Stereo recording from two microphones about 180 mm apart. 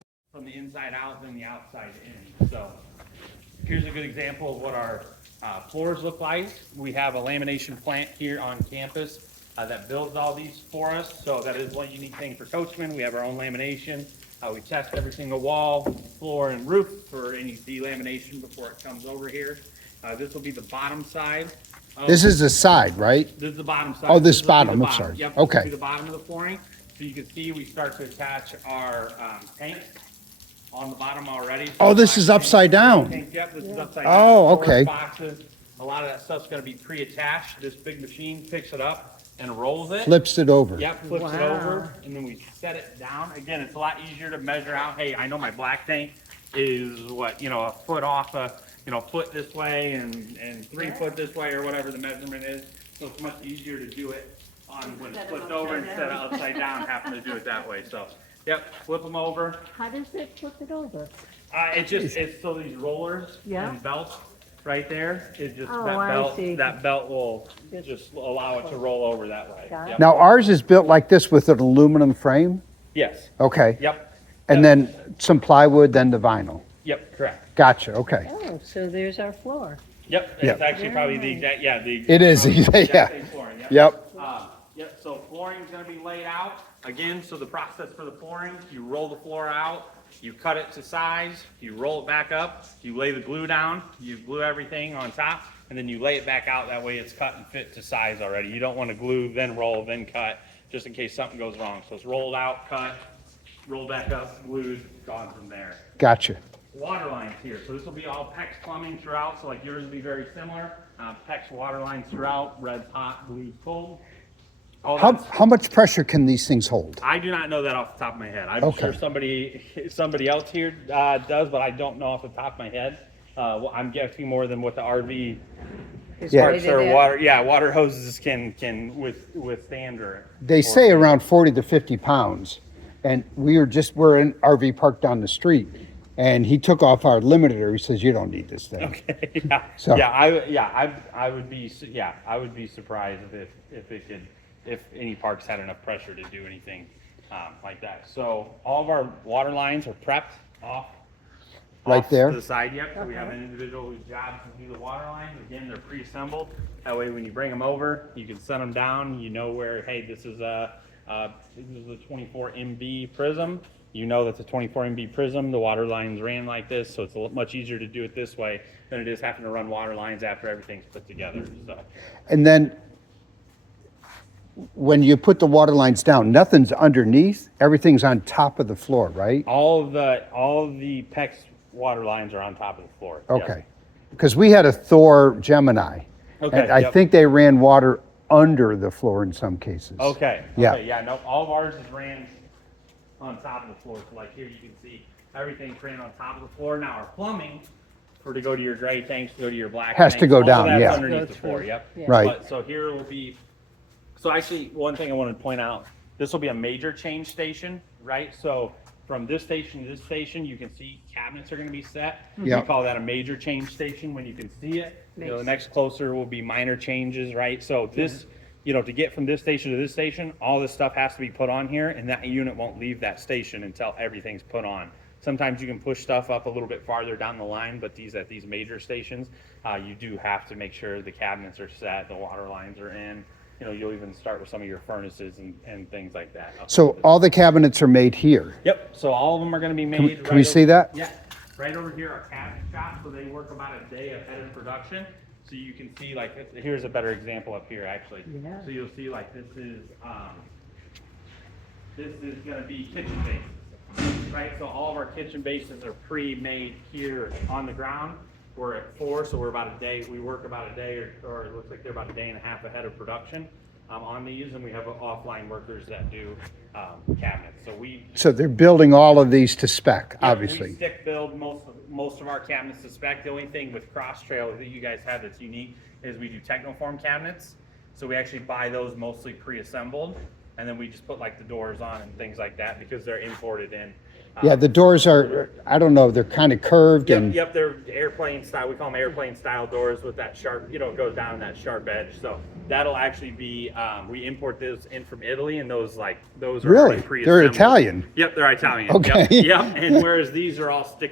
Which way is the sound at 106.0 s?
5° right (ahead or behind).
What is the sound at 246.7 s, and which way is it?
Speech, 45° right (ahead or behind).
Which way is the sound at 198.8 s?
35° left (ahead or behind).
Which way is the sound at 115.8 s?
15° right (ahead or behind).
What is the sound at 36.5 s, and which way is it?
Speech, 80° right.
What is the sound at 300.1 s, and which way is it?
Speech, 20° left (ahead or behind).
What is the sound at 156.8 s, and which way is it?
Speech, 15° left (ahead or behind).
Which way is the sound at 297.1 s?
5° left (ahead or behind).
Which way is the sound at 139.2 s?
50° left (ahead or behind).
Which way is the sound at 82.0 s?
25° left (ahead or behind).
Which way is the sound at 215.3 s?
35° left (ahead or behind).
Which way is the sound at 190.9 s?
30° left (ahead or behind).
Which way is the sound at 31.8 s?
25° right (ahead or behind).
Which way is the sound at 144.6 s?
65° left (ahead or behind).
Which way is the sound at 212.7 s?
50° left (ahead or behind).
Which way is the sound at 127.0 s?
55° left (ahead or behind).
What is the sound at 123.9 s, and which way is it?
A man's voice, 45° left (ahead or behind).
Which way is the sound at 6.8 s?
70° right (ahead or behind).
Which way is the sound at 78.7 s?
55° left (ahead or behind).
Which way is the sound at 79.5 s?
35° left (ahead or behind).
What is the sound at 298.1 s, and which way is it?
Speech, 15° left (ahead or behind).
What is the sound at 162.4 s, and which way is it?
Speech, 45° left (ahead or behind).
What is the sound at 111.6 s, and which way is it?
Speech, 20° left (ahead or behind).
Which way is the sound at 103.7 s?
10° left (ahead or behind).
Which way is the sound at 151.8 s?
25° left (ahead or behind).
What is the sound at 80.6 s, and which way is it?
A man's voice, 50° left (ahead or behind).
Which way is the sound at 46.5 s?
15° left (ahead or behind).